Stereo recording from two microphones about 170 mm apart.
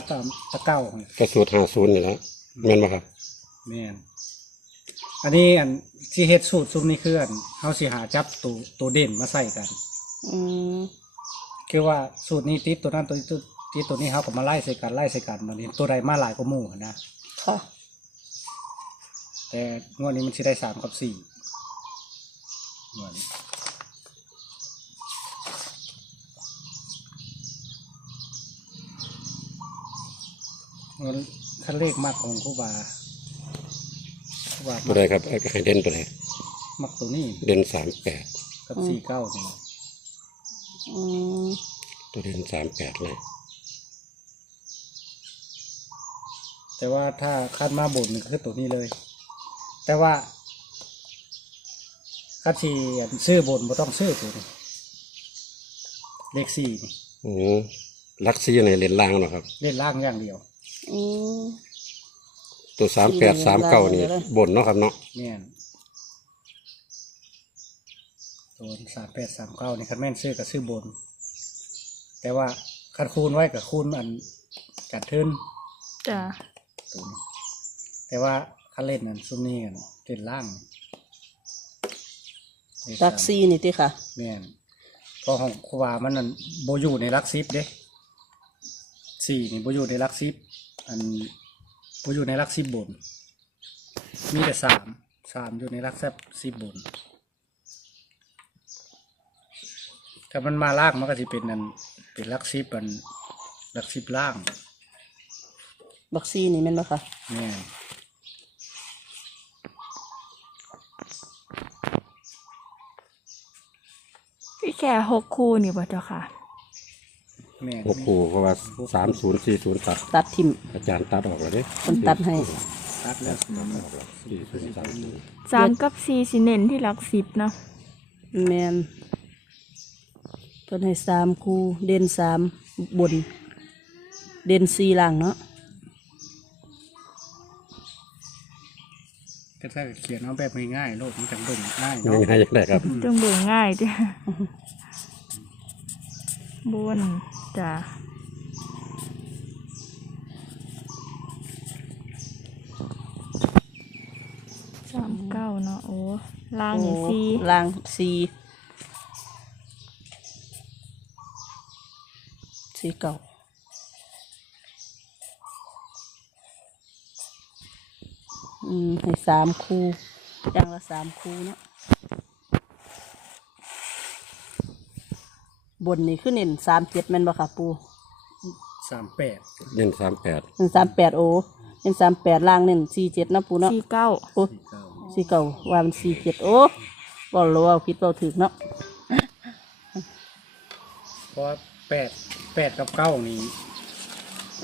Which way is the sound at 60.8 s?
40° right (ahead or behind).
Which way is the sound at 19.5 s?
35° left (ahead or behind).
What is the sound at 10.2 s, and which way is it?
Bird, 45° right (ahead or behind).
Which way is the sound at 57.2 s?
60° left (ahead or behind).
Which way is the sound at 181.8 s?
30° right (ahead or behind).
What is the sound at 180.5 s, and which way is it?
A woman's voice, 30° right (ahead or behind).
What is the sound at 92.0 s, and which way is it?
Speech, 20° left (ahead or behind).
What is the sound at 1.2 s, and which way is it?
Speech, 55° left (ahead or behind).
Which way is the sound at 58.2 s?
75° left (ahead or behind).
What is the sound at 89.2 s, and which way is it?
Speech, 25° left (ahead or behind).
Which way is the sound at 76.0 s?
10° right (ahead or behind).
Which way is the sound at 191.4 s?
25° left (ahead or behind).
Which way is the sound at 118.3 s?
80° left.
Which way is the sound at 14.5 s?
35° left (ahead or behind).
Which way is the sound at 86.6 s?
25° left (ahead or behind).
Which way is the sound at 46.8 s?
30° left (ahead or behind).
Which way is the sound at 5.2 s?
25° left (ahead or behind).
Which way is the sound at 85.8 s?
20° left (ahead or behind).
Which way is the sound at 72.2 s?
25° left (ahead or behind).